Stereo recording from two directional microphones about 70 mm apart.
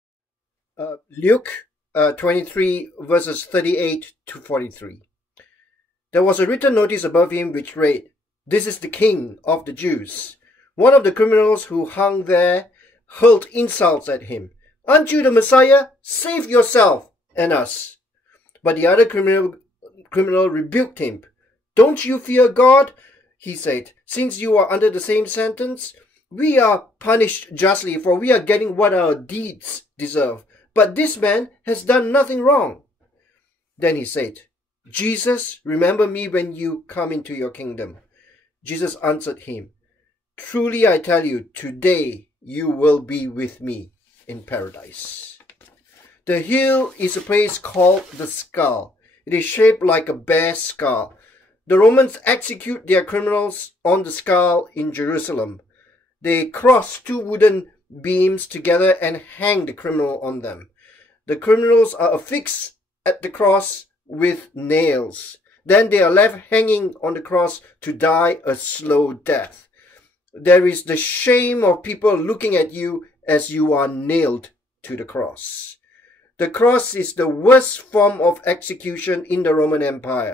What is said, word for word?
Uh, Luke uh, twenty-three, verses thirty-eight to forty-three. There was a written notice above him which read, "This is the King of the Jews." One of the criminals who hung there hurled insults at him. "Aren't you the Messiah? Save yourself and us." But the other criminal, criminal rebuked him. "Don't you fear God?" he said. "Since you are under the same sentence, we are punished justly, for we are getting what our deeds deserve. But this man has done nothing wrong." Then he said, "Jesus, remember me when you come into your kingdom." Jesus answered him, "Truly I tell you, today you will be with me in paradise." The hill is a place called the Skull. It is shaped like a bear's skull. The Romans execute their criminals on the skull in Jerusalem. They cross two wooden beams together and hang the criminal on them. The criminals are affixed at the cross with nails. Then they are left hanging on the cross to die a slow death. There is the shame of people looking at you as you are nailed to the cross. The cross is the worst form of execution in the Roman Empire.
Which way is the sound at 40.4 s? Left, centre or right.
Left.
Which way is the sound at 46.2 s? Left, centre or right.
Left.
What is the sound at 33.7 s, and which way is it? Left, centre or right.
Speech, left.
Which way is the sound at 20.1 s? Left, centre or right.
Left.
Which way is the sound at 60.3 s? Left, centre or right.
Left.